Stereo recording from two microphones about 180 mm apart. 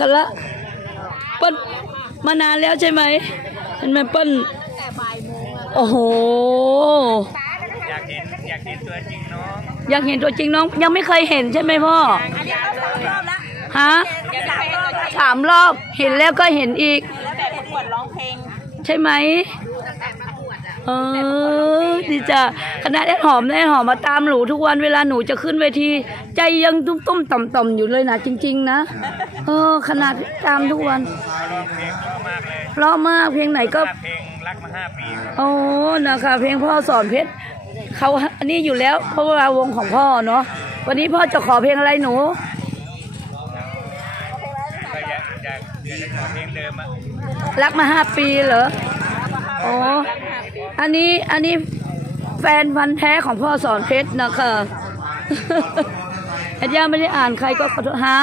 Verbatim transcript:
กันละเปิ้ลมานานแล้วใช่ไหมเห็นไหมเปิ้ลโอ้โหอยากเห็นอยากเห็นตัวจริงน้องอยากเห็นตัวจริงน้องยังไม่เคยเห็นใช่ไหมพ่อฮะสามรอบเห็นแล้วก็เห็นอีกแล้วแบบประกวดร้องเพลงใช่ไหมเออดีจ้ะคณะแอดหอมแอดหอมมาตามหนูทุกวันเวลาหนูจะขึ้นเวทีใจยังตุ้มตุ้มต่ำต่ำอยู่เลยนะจริงๆนะเออขนาดตามทุกวันเพราะมากเพลงไหนก็เพลงรักมาห้าปีโอ้นะคะเพลงพ่อสอนเพชรเขาอันนี้อยู่แล้วเพราะว่าวงของพ่อเนาะวันนี้พ่อจะขอเพลงอะไรหนูรักมาห้าปีเหรอโอ้อันนี้อันนี้แฟนพันธุ์แท้ของพ่อสอนเพชรนะคะอาจารย์ไม่ได้อ่านใครก็ขอโทษฮะ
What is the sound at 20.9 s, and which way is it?
A woman's voice, 5° right (ahead or behind).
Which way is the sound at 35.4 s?
15° right (ahead or behind).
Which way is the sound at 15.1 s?
5° left (ahead or behind).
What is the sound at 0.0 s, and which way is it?
A man's voice, 25° left (ahead or behind).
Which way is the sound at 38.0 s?
5° right (ahead or behind).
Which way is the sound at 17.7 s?
35° right (ahead or behind).